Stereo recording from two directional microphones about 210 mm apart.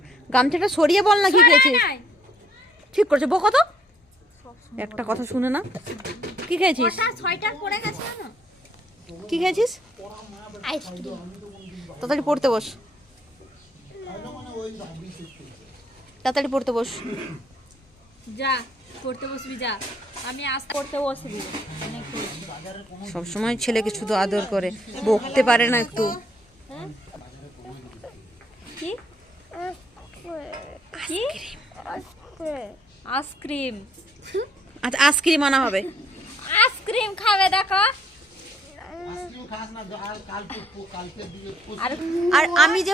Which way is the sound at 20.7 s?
5° left (ahead or behind).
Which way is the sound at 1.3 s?
45° left (ahead or behind).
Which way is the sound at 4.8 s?
10° right (ahead or behind).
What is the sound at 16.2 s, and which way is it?
Speech, centre (ahead or behind).